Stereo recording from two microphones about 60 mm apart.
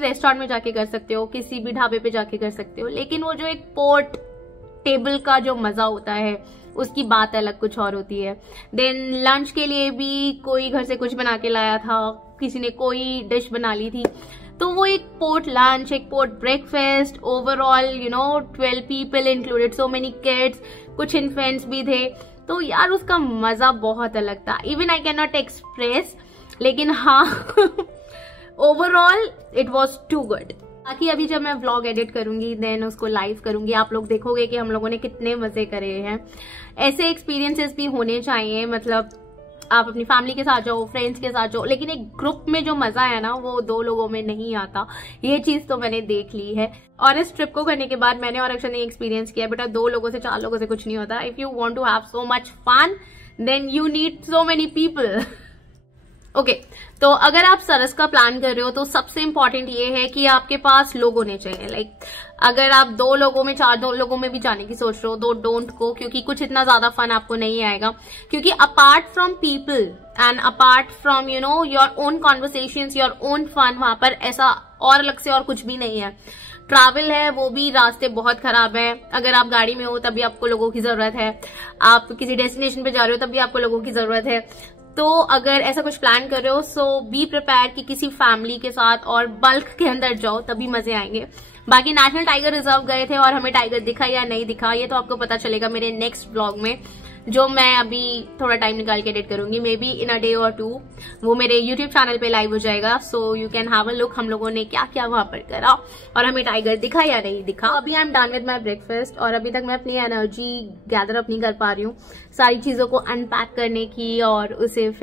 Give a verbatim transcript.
Restaurant में जाके कर सकते हो, किसी भी ढाबे पे जाके कर सकते हो, लेकिन वो जो एक पोर्ट टेबल का जो मजा होता है उसकी बात अलग कुछ और होती है। देन लंच के लिए भी कोई घर से कुछ बना के लाया था, किसी ने कोई डिश बना ली थी, तो वो एक पोर्ट लंच, एक port breakfast, overall you know twelve people included, so many kids, कुछ इन्फेंट्स भी थे, तो यार उसका मजा बहुत अलग था। Even I can not express, लेकिन हाँ overall it was to good. बाकी अभी जब मैं व्लॉग एडिट करूंगी देन उसको लाइव करूंगी, आप लोग देखोगे कि हम लोगों ने कितने मजे करे हैं। ऐसे एक्सपीरियंसेस भी होने चाहिए, मतलब आप अपनी फैमिली के साथ जाओ, फ्रेंड्स के साथ जाओ, लेकिन एक ग्रुप में जो मजा है ना वो दो लोगों में नहीं आता। ये चीज तो मैंने देख ली है। और इस ट्रिप को करने के बाद मैंने और अक्षर ने एक्सपीरियंस किया, बेटा दो लोगों से चार लोगों से कुछ नहीं होता। If you want to have so much fun then you need so many people. Okay okay, तो अगर आप सरस का प्लान कर रहे हो तो सबसे इम्पोर्टेंट ये है कि आपके पास लोग होने चाहिए। लाइक like, अगर आप दो लोगों में चार दो लोगों में भी जाने की सोच रहे हो तो डोंट गो, क्योंकि कुछ इतना ज्यादा फन आपको नहीं आएगा। क्योंकि apart from people and apart from you know your own conversations, your own fun, वहां पर ऐसा और अलग से और कुछ भी नहीं है। ट्रैवल है वो भी रास्ते बहुत खराब है, अगर आप गाड़ी में हो तभी आपको लोगों की जरूरत है, आप किसी डेस्टिनेशन पे जा रहे हो तभी आपको लोगों की जरूरत है। तो अगर ऐसा कुछ प्लान कर रहे हो सो बी प्रिपेयर कि किसी फैमिली के साथ और बल्क के अंदर जाओ, तभी मजे आएंगे। बाकी नेशनल टाइगर रिजर्व गए थे और हमें टाइगर दिखा या नहीं दिखा ये तो आपको पता चलेगा मेरे नेक्स्ट व्लॉग में, जो मैं अभी थोड़ा टाइम निकाल के एडिट करूंगी, may be in a day और टू। वो मेरे यूट्यूब चैनल पे लाइव हो जाएगा, so you can have a look हम लोगों ने क्या क्या वहां पर करा और हमें टाइगर दिखा या नहीं दिखा। तो अभी I am done with my breakfast और अभी तक मैं अपनी एनर्जी गैदर अप नहीं कर पा रही हूँ सारी चीजों को अनपैक करने की और उसे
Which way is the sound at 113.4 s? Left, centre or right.
Left.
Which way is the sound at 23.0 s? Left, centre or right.
Left.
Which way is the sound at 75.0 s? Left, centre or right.
Left.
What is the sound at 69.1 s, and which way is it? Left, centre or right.
A woman's voice, left.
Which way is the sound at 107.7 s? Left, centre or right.
Left.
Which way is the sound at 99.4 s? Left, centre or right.
Left.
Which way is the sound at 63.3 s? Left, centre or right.
Left.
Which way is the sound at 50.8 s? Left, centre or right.
Centre.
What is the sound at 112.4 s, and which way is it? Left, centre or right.
A woman's voice, left.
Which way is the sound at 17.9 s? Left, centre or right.
Left.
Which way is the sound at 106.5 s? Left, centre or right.
Left.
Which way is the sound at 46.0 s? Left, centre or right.
Left.